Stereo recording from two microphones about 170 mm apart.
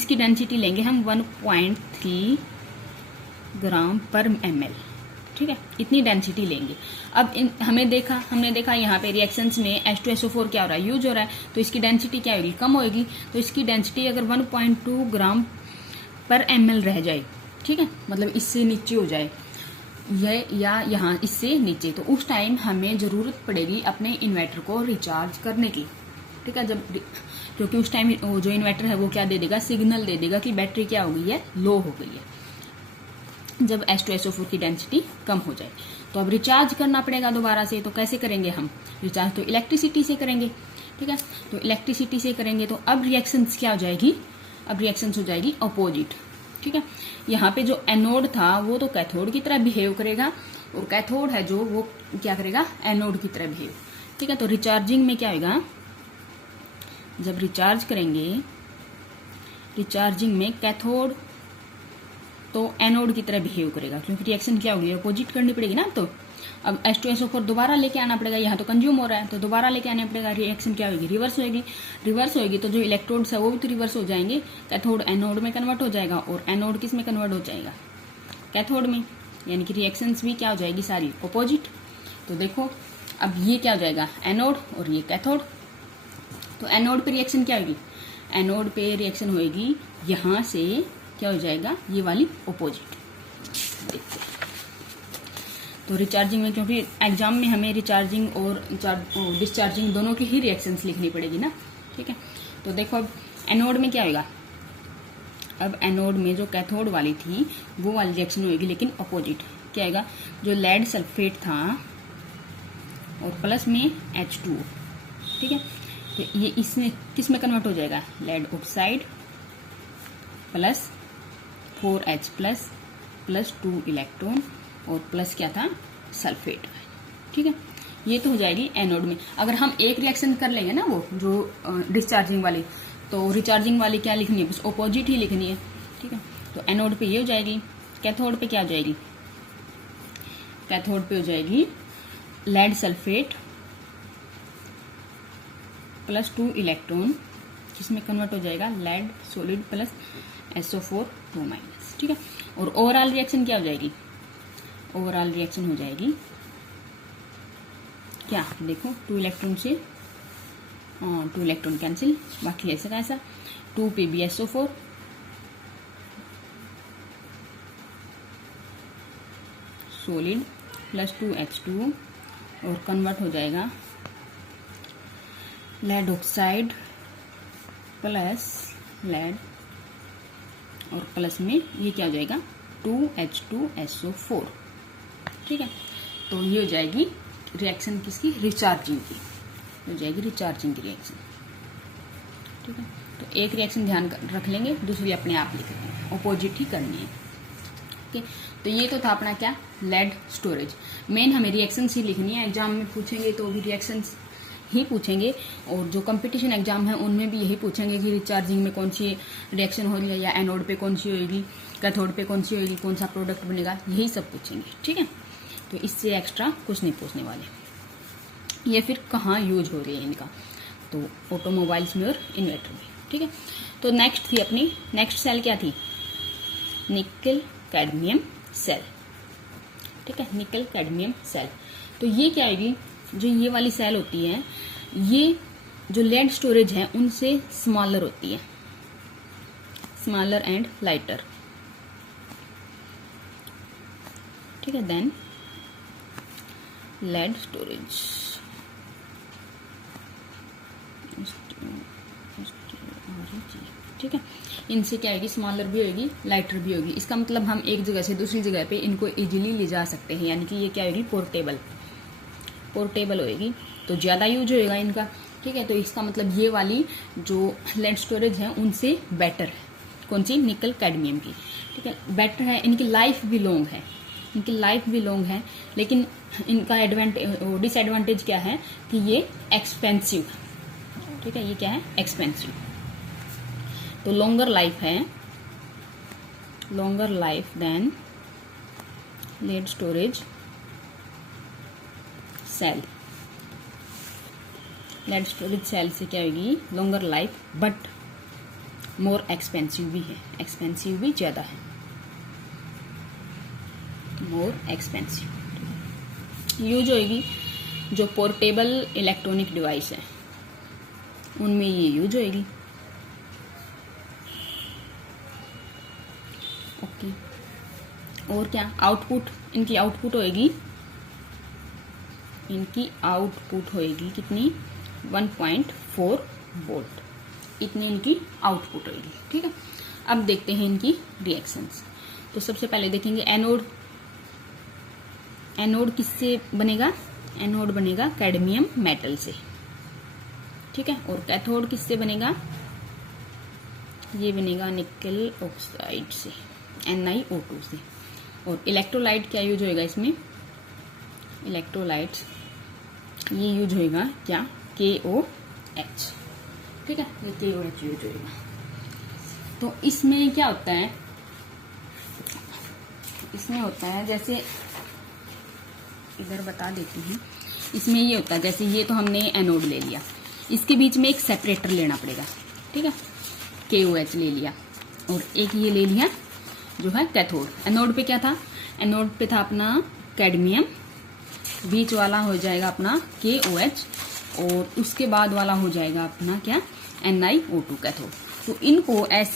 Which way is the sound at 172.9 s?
40° left (ahead or behind).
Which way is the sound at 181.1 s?
45° left (ahead or behind).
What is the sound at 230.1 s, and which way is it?
Speech, 35° left (ahead or behind).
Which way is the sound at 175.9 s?
40° left (ahead or behind).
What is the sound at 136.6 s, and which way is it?
A woman's voice, 40° left (ahead or behind).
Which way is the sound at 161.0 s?
50° left (ahead or behind).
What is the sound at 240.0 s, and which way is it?
Speech, 35° left (ahead or behind).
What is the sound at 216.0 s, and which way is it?
A woman's voice, 30° left (ahead or behind).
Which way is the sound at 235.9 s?
35° left (ahead or behind).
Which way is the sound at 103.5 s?
40° left (ahead or behind).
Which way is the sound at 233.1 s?
35° left (ahead or behind).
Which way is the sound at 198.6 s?
20° left (ahead or behind).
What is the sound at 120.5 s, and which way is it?
A woman's voice, 40° left (ahead or behind).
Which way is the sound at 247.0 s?
35° left (ahead or behind).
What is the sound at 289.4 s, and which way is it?
A woman's voice, 40° left (ahead or behind).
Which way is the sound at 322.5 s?
35° left (ahead or behind).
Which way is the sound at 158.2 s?
40° left (ahead or behind).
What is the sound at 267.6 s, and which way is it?
A woman's voice, 35° left (ahead or behind).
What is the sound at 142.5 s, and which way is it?
A woman's voice, 40° left (ahead or behind).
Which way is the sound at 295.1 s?
35° left (ahead or behind).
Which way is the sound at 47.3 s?
35° left (ahead or behind).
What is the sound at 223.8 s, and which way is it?
A woman's voice, 35° left (ahead or behind).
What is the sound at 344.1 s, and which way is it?
A woman's voice, 35° left (ahead or behind).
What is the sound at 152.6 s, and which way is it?
A woman's voice, 35° left (ahead or behind).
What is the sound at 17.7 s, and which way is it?
A woman's voice, 25° left (ahead or behind).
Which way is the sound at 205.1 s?
35° left (ahead or behind).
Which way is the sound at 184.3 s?
20° left (ahead or behind).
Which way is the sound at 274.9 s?
30° left (ahead or behind).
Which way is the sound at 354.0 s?
35° left (ahead or behind).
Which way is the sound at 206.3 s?
30° left (ahead or behind).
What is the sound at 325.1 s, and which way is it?
A woman's voice, 40° left (ahead or behind).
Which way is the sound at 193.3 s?
30° left (ahead or behind).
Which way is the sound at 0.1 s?
40° left (ahead or behind).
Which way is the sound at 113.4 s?
45° left (ahead or behind).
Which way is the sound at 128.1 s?
40° left (ahead or behind).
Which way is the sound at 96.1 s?
35° left (ahead or behind).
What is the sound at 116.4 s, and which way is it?
A woman's voice, 45° left (ahead or behind).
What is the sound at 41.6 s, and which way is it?
A woman's voice, 30° left (ahead or behind).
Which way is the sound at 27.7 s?
35° left (ahead or behind).